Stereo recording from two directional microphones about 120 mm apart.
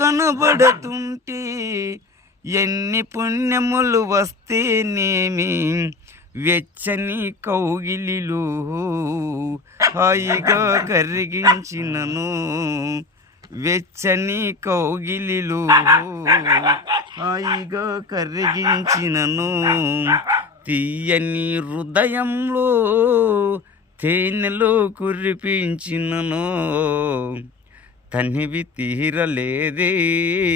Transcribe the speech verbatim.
కనబడుతుంటే ఎన్ని పుణ్యములు వస్తేనేమి వెచ్చని కౌగిలిలో హాయిగా కరిగించినను వెచ్చని కౌగిలిలో హాయిగా కరిగించినను తీయని హృదయంలో తేనెలో కురిపించినను తనివి తీరలేదే.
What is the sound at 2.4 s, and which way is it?
Speech, 25° right (ahead or behind).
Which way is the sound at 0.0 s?
25° right (ahead or behind).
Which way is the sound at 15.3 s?
25° right (ahead or behind).